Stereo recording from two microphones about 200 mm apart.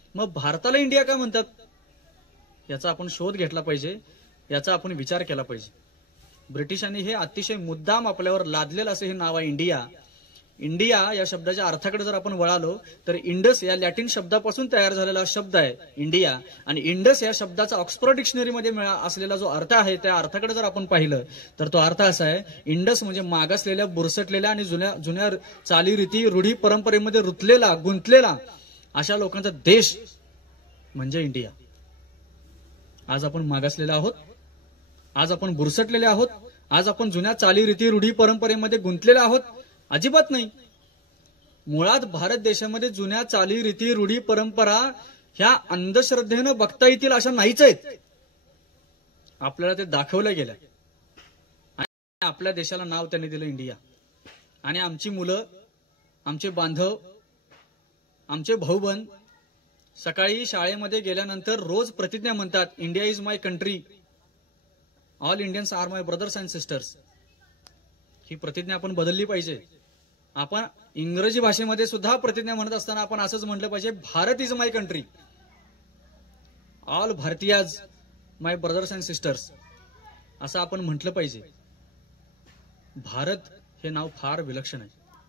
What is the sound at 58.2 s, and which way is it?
A man's voice, 50° left (ahead or behind).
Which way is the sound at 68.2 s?
50° left (ahead or behind).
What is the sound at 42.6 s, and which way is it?
A man's voice, 50° left (ahead or behind).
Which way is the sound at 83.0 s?
50° left (ahead or behind).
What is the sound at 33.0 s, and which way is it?
Speech, 50° left (ahead or behind).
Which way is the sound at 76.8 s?
50° left (ahead or behind).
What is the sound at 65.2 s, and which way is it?
A man's voice, 50° left (ahead or behind).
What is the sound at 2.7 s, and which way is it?
A man's voice, 50° left (ahead or behind).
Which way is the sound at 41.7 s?
50° left (ahead or behind).